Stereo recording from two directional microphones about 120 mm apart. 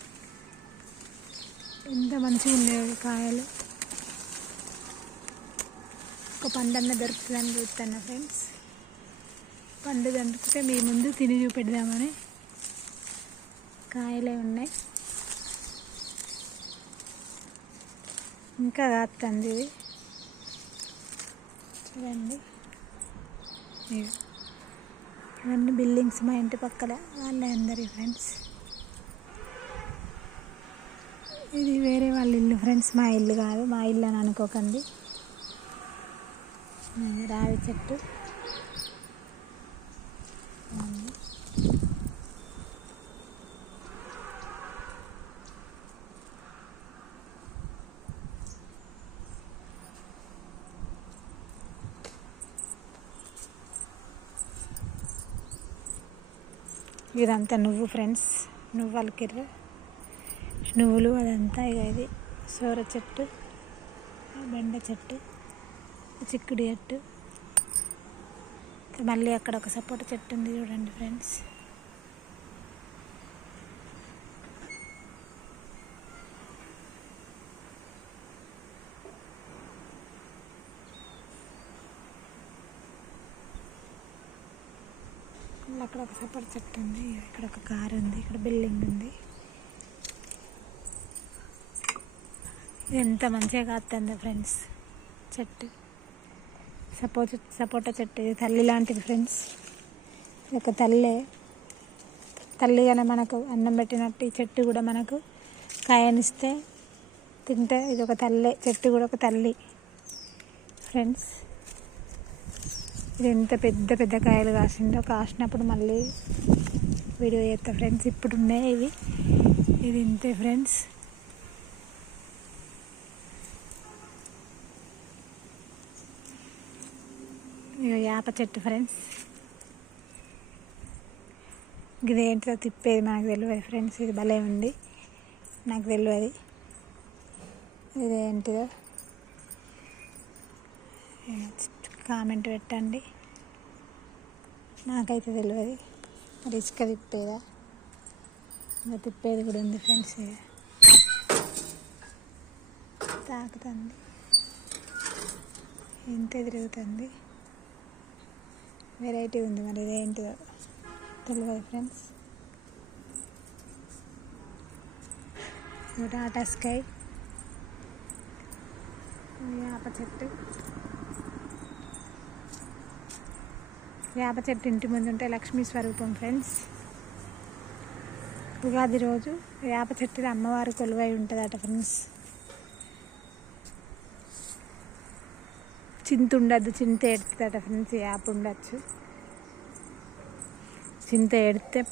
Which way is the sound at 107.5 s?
35° left (ahead or behind).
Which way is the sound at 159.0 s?
35° left (ahead or behind).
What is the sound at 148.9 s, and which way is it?
Speech, 15° left (ahead or behind).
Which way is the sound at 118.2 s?
10° right (ahead or behind).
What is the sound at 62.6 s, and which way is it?
Speech, 40° left (ahead or behind).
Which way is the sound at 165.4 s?
30° left (ahead or behind).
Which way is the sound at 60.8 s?
15° right (ahead or behind).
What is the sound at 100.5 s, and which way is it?
Speech, 70° left (ahead or behind).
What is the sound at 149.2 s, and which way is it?
Speech, 30° left (ahead or behind).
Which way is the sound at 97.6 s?
25° right (ahead or behind).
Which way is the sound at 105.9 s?
55° left (ahead or behind).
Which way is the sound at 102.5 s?
25° left (ahead or behind).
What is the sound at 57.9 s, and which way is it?
Speech, 10° left (ahead or behind).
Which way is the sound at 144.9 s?
35° left (ahead or behind).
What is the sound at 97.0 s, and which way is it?
Speech, 35° right (ahead or behind).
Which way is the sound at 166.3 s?
30° left (ahead or behind).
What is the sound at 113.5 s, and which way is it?
Speech, 10° right (ahead or behind).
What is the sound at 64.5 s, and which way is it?
Speech, 75° left (ahead or behind).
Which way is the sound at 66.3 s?
25° left (ahead or behind).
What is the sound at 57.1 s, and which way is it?
Speech, 30° left (ahead or behind).